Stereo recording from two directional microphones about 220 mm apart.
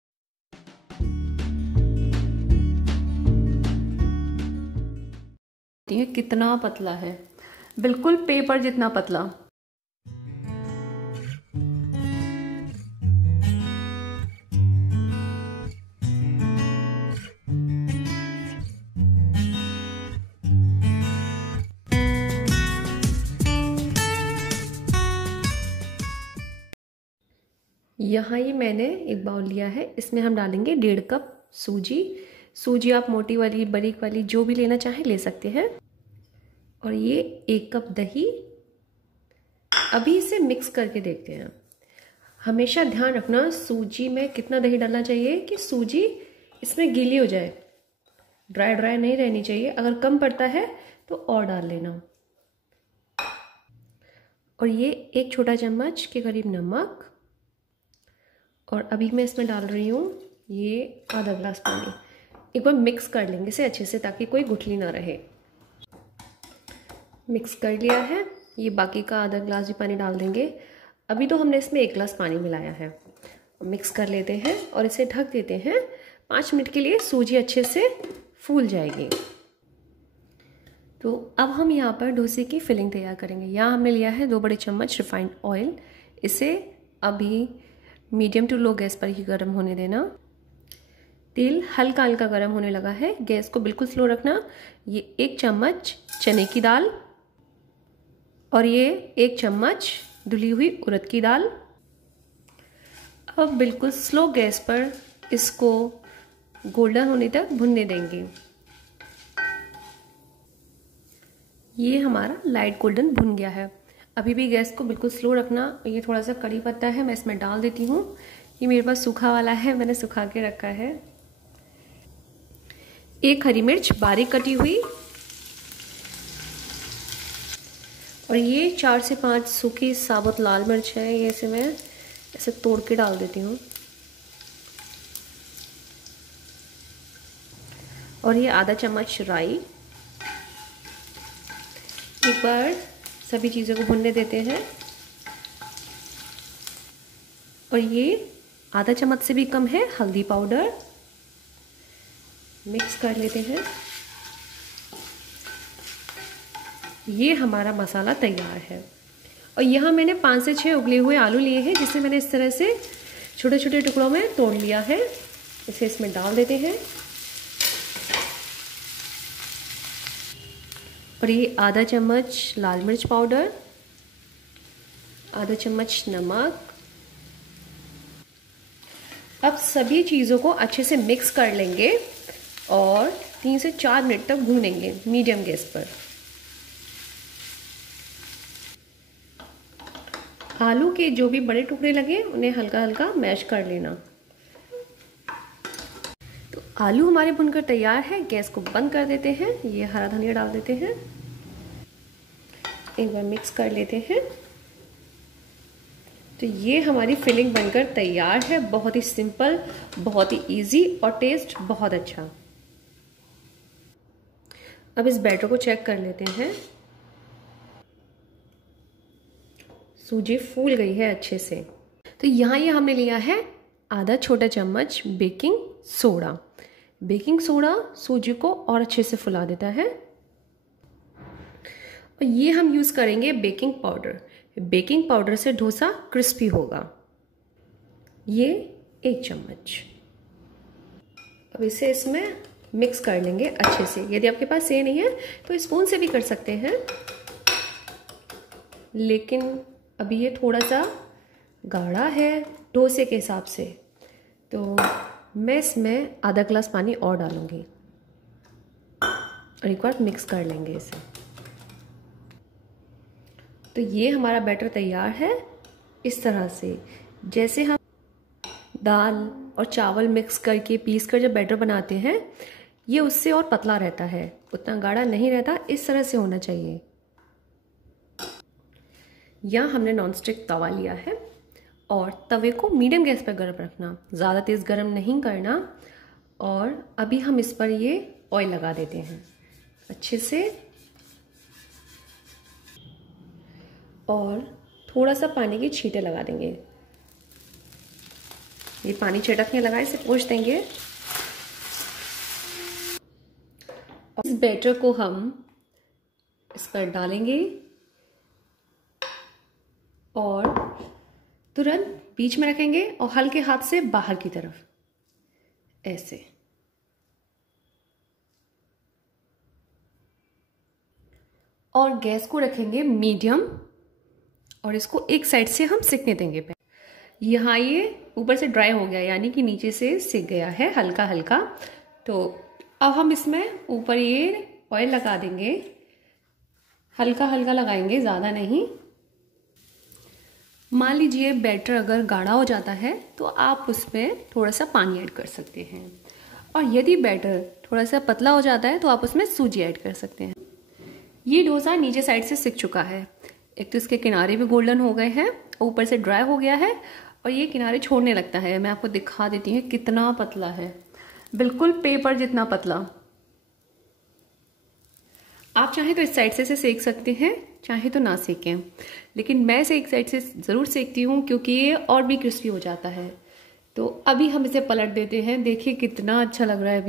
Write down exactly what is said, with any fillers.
ये कितना पतला है, बिल्कुल पेपर जितना पतला। यहाँ ही मैंने एक बाउल लिया है, इसमें हम डालेंगे डेढ़ कप सूजी। सूजी आप मोटी वाली बारीक वाली जो भी लेना चाहें ले सकते हैं। और ये एक कप दही। अभी इसे मिक्स करके देखते हैं। हमेशा ध्यान रखना सूजी में कितना दही डालना चाहिए कि सूजी इसमें गीली हो जाए, ड्राई ड्राई नहीं रहनी चाहिए। अगर कम पड़ता है तो और डाल लेना। और ये एक छोटा चम्मच के करीब नमक। और अभी मैं इसमें डाल रही हूँ ये आधा ग्लास पानी। एक बार मिक्स कर लेंगे इसे अच्छे से ताकि कोई गुठली ना रहे। मिक्स कर लिया है। ये बाकी का आधा ग्लास भी पानी डाल देंगे। अभी तो हमने इसमें एक ग्लास पानी मिलाया है। मिक्स कर लेते हैं और इसे ढक देते हैं पाँच मिनट के लिए। सूजी अच्छे से फूल जाएगी। तो अब हम यहाँ पर डोसे की फिलिंग तैयार करेंगे। यहाँ हमने लिया है दो बड़े चम्मच रिफाइंड ऑयल। इसे अभी मीडियम टू लो गैस पर ही गर्म होने देना। तेल हल्का हल्का गर्म होने लगा है, गैस को बिल्कुल स्लो रखना। ये एक चम्मच चने की दाल और ये एक चम्मच धुली हुई उड़द की दाल। अब बिल्कुल स्लो गैस पर इसको गोल्डन होने तक भुनने देंगे। ये हमारा लाइट गोल्डन भुन गया है। अभी भी गैस को बिल्कुल स्लो रखना। ये थोड़ा सा कड़ी पत्ता है, मैं इसमें डाल देती हूँ। ये मेरे पास सूखा वाला है, मैंने सुखा के रखा है। एक हरी मिर्च बारीक कटी हुई और ये चार से पांच सूखी साबुत लाल मिर्च है। ये इसे मैं ऐसे तोड़ के डाल देती हूँ। और ये आधा चम्मच राई। एक बार सभी चीज़ों को भुनने देते हैं। और ये आधा चम्मच से भी कम है हल्दी पाउडर। मिक्स कर लेते हैं। ये हमारा मसाला तैयार है। और यहाँ मैंने पाँच से छः उबले हुए आलू लिए हैं, जिसे मैंने इस तरह से छोटे छोटे टुकड़ों में तोड़ लिया है। इसे इसमें डाल देते हैं। और ये आधा चम्मच लाल मिर्च पाउडर, आधा चम्मच नमक। अब सभी चीज़ों को अच्छे से मिक्स कर लेंगे और तीन से चार मिनट तक भूनेंगे मीडियम गैस पर। आलू के जो भी बड़े टुकड़े लगे उन्हें हल्का हल्का मैश कर लेना। तो आलू हमारे भुनकर तैयार है। गैस को बंद कर देते हैं। ये हरा धनिया डाल देते हैं। एक बार मिक्स कर लेते हैं। तो ये हमारी फिलिंग बनकर तैयार है। बहुत ही सिंपल, बहुत ही इजी और टेस्ट बहुत अच्छा। अब इस बैटर को चेक कर लेते हैं। सूजी फूल गई है अच्छे से। तो यहाँ ये हमने लिया है आधा छोटा चम्मच बेकिंग सोडा। बेकिंग सोडा सूजी को और अच्छे से फुला देता है। और ये हम यूज़ करेंगे बेकिंग पाउडर। बेकिंग पाउडर से डोसा क्रिस्पी होगा। ये एक चम्मच। अब इसे इसमें मिक्स कर लेंगे अच्छे से। यदि आपके पास ये नहीं है तो स्पून से भी कर सकते हैं, लेकिन अभी ये थोड़ा सा गाढ़ा है डोसे के हिसाब से, तो मैं इसमें आधा ग्लास पानी और डालूंगी और एक बार मिक्स कर लेंगे इसे। तो ये हमारा बैटर तैयार है इस तरह से। जैसे हम दाल और चावल मिक्स करके पीस कर जब बैटर बनाते हैं, ये उससे और पतला रहता है, उतना गाढ़ा नहीं रहता। इस तरह से होना चाहिए। यहाँ हमने नॉनस्टिक तवा लिया है और तवे को मीडियम गैस पर गर्म रखना, ज़्यादा तेज़ गर्म नहीं करना। और अभी हम इस पर ये ऑयल लगा देते हैं अच्छे से और थोड़ा सा पानी के छींटे लगा देंगे। ये पानी छिड़कने लगा, इसे पोंछ देंगे। इस बैटर को हम इस पर डालेंगे और तुरंत बीच में रखेंगे और हल्के हाथ से बाहर की तरफ ऐसे। और गैस को रखेंगे मीडियम और इसको एक साइड से हम सिकने देंगे। यहाँ ये ऊपर से ड्राई हो गया, यानी कि नीचे से सिक गया है हल्का हल्का। तो अब हम इसमें ऊपर ये ऑयल लगा देंगे, हल्का हल्का लगाएंगे, ज़्यादा नहीं। मान लीजिए बैटर अगर गाढ़ा हो जाता है तो आप उसमें थोड़ा सा पानी ऐड कर सकते हैं, और यदि बैटर थोड़ा सा पतला हो जाता है तो आप उसमें सूजी ऐड कर सकते हैं। ये डोसा नीचे साइड से सिक चुका है। एक तो इसके किनारे भी गोल्डन हो गए हैं, ऊपर से ड्राई हो गया है और ये किनारे छोड़ने लगता है। मैं आपको दिखा देती हूँ कितना पतला है, बिल्कुल पेपर जितना पतला। आप चाहें तो इस साइड से इसे सेक सकते हैं, चाहे तो ना सेकें, लेकिन मैं इसे एक साइड से ज़रूर सेकती हूँ क्योंकि ये और भी क्रिस्पी हो जाता है। तो अभी हम इसे पलट देते हैं। देखिए कितना अच्छा लग रहा है अभी।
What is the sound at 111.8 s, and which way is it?
A woman's voice, 45° right (ahead or behind).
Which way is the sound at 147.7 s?
40° right (ahead or behind).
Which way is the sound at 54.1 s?
45° right (ahead or behind).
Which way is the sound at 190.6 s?
40° right (ahead or behind).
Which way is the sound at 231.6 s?
40° right (ahead or behind).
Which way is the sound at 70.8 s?
35° right (ahead or behind).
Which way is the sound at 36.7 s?
40° right (ahead or behind).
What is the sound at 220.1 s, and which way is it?
A woman's voice, 35° right (ahead or behind).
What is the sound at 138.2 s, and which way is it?
A woman's voice, 45° right (ahead or behind).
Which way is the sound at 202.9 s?
35° right (ahead or behind).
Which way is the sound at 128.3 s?
45° right (ahead or behind).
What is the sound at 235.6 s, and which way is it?
A woman's voice, 45° right (ahead or behind).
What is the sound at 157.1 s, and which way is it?
A woman's voice, 40° right (ahead or behind).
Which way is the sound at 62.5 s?
40° right (ahead or behind).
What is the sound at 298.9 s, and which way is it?
A woman's voice, 45° right (ahead or behind).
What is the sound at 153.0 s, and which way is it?
A woman's voice, 35° right (ahead or behind).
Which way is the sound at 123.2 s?
45° right (ahead or behind).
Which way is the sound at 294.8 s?
35° right (ahead or behind).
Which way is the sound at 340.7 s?
40° right (ahead or behind).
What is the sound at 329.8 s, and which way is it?
A woman's voice, 40° right (ahead or behind).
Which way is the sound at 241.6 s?
35° right (ahead or behind).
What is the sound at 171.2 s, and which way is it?
A woman's voice, 40° right (ahead or behind).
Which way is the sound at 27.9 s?
40° right (ahead or behind).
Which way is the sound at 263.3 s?
35° right (ahead or behind).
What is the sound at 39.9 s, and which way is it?
A woman's voice, 40° right (ahead or behind).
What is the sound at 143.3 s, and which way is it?
A woman's voice, 35° right (ahead or behind).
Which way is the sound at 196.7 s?
45° right (ahead or behind).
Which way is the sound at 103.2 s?
45° right (ahead or behind).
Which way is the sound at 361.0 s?
10° right (ahead or behind).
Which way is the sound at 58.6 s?
45° right (ahead or behind).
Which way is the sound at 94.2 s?
45° right (ahead or behind).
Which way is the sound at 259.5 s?
40° right (ahead or behind).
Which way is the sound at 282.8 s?
45° right (ahead or behind).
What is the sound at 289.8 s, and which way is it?
A woman's voice, 40° right (ahead or behind).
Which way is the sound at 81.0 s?
45° right (ahead or behind).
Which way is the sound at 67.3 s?
35° right (ahead or behind).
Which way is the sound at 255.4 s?
40° right (ahead or behind).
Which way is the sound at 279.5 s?
45° right (ahead or behind).